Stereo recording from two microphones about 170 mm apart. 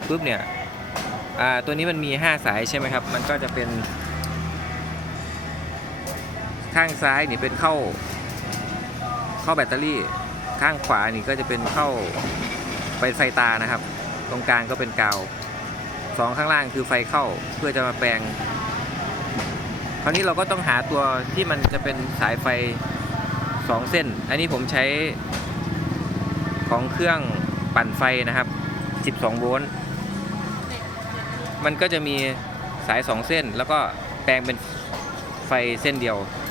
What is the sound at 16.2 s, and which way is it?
Speech, 15° right (ahead or behind).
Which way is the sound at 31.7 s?
Centre (ahead or behind).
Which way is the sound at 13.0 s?
15° right (ahead or behind).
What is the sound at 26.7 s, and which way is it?
Speech, 5° right (ahead or behind).